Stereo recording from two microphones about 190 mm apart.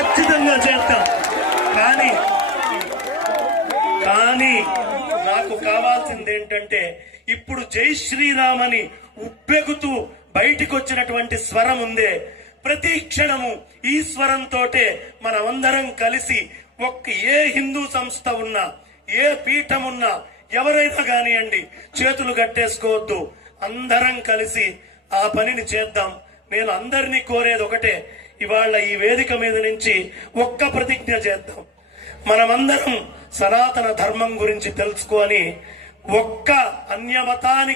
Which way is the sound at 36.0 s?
35° right (ahead or behind).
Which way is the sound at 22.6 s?
35° right (ahead or behind).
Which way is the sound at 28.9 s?
30° right (ahead or behind).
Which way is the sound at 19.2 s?
35° right (ahead or behind).